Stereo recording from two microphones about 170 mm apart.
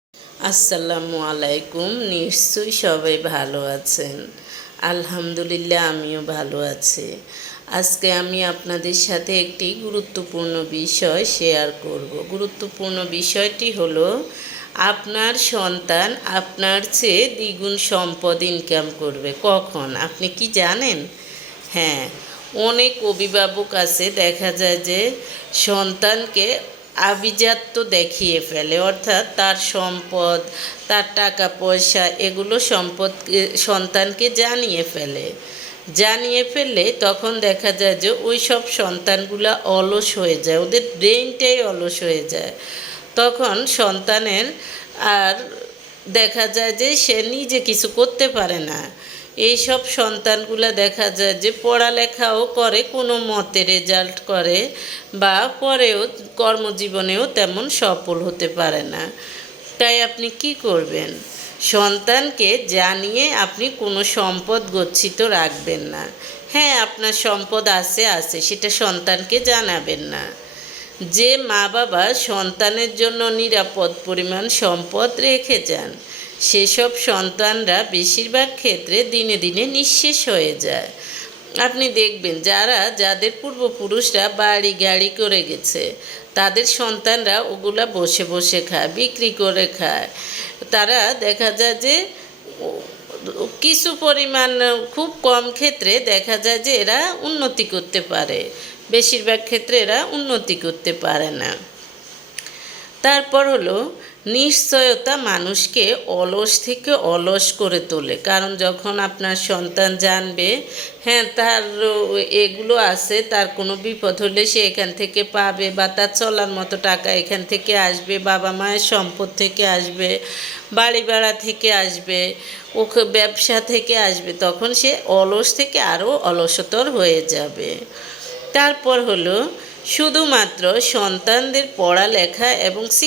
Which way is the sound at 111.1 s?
5° right (ahead or behind).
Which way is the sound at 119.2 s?
20° right (ahead or behind).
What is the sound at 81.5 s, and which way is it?
Speech, 5° right (ahead or behind).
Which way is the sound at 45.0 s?
10° right (ahead or behind).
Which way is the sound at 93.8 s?
10° right (ahead or behind).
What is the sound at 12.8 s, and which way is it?
Speech, centre (ahead or behind).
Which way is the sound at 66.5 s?
10° right (ahead or behind).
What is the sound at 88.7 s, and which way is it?
A woman's voice, 5° right (ahead or behind).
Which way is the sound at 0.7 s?
30° right (ahead or behind).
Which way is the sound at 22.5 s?
Centre (ahead or behind).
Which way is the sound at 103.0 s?
5° right (ahead or behind).